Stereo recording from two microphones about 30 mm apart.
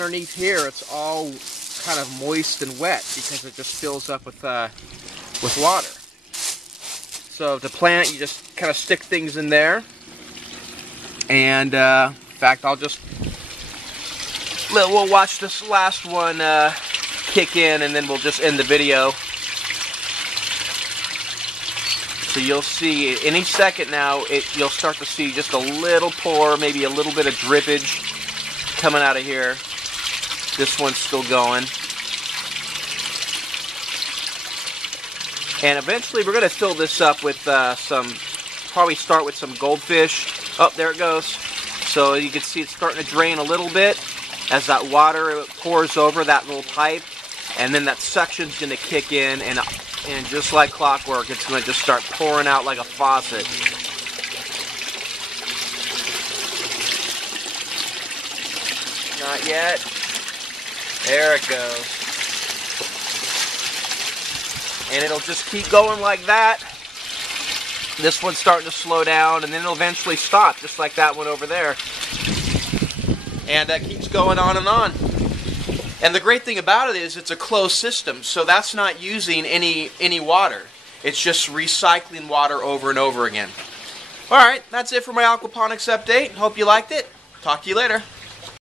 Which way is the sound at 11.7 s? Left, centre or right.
Right.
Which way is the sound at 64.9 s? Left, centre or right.
Centre.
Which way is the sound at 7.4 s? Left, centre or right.
Right.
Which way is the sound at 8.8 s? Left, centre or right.
Right.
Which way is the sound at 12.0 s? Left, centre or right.
Right.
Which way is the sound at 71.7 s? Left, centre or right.
Centre.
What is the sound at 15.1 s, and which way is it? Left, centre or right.
Water, right.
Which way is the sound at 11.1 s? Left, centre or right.
Right.